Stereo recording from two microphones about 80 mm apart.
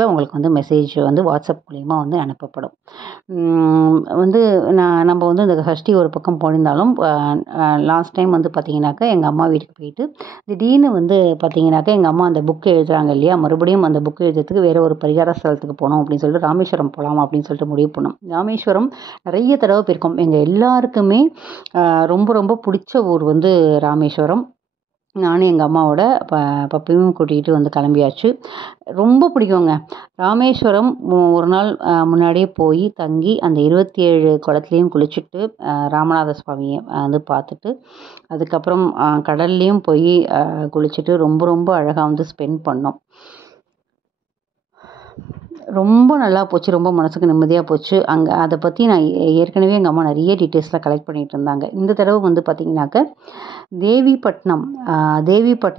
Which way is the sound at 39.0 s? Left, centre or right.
Right.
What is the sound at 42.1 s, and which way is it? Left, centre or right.
Speech, right.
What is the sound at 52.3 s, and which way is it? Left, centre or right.
A woman's voice, right.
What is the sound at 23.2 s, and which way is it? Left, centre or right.
Speech, right.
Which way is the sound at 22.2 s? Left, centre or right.
Right.